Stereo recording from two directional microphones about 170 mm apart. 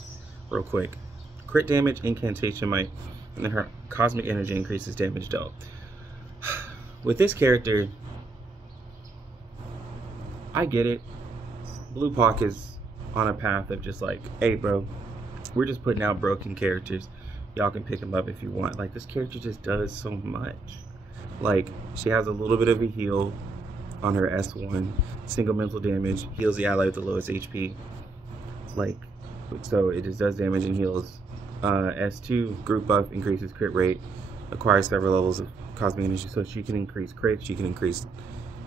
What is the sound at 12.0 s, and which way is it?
Speech, 15° right (ahead or behind).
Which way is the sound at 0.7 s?
15° right (ahead or behind).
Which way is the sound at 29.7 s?
10° right (ahead or behind).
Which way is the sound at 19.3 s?
5° right (ahead or behind).